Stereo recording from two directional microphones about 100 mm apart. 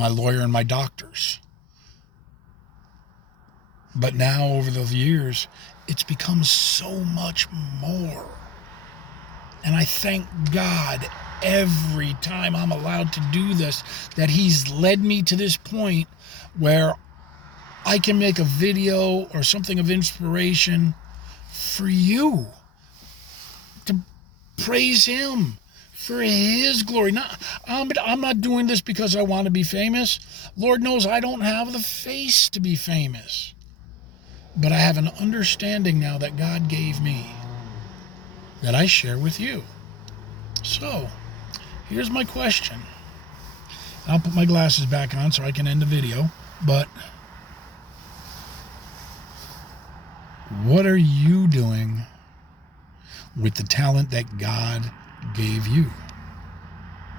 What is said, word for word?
my lawyer and my doctors. But now, over the years, it's become so much more. And I thank God every time I'm allowed to do this, that he's led me to this point where I can make a video or something of inspiration for you, to praise him for his glory. Not, I'm, I'm not doing this because I want to be famous. Lord knows I don't have the face to be famous. But I have an understanding now that God gave me that I share with you. So, here's my question. I'll put my glasses back on so I can end the video. But what are you doing with the talent that God gave you?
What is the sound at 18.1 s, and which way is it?
Speech, centre (ahead or behind).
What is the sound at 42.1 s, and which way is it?
Speech, centre (ahead or behind).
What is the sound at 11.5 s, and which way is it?
Speech, centre (ahead or behind).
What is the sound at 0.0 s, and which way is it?
Speech, centre (ahead or behind).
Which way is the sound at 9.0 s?
25° left (ahead or behind).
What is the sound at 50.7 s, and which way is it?
Speech, 5° right (ahead or behind).